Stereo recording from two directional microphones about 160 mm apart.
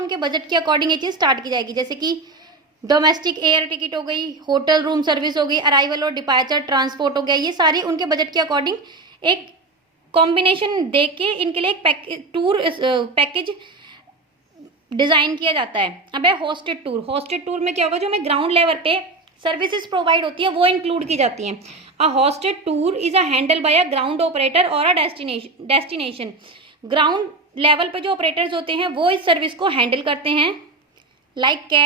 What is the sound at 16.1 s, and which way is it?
A woman's voice, 30° right (ahead or behind).